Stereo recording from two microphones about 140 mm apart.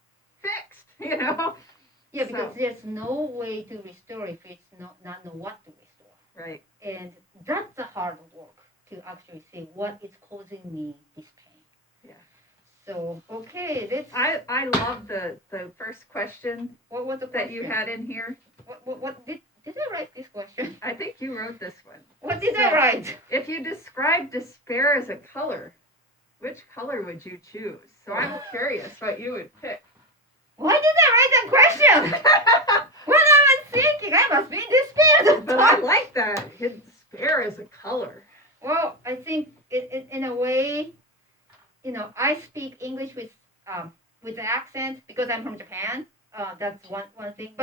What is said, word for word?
fixed, you know? Yeah, because so. There's no way to restore if it's not, not know what to restore. Right. And that's the hard work to actually see what is causing me this pain. Yeah. So, okay, let's... I, I love the, the first question what was the that question? You had in here. What, what, what did, did I write this question? I think you wrote this one. What did so, I write? If you describe despair as a color, which color would you choose? So I'm curious what you would pick. Why did I write that question? What I was thinking, I must be in despair. But I like that. Despair as a color. Well, I think it, it, in a way, you know, I speak English with um, with an accent because I'm from Japan. Uh, that's one, one thing. But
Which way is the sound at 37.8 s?
20° left (ahead or behind).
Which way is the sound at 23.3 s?
20° left (ahead or behind).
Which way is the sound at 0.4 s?
15° left (ahead or behind).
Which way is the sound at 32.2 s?
25° left (ahead or behind).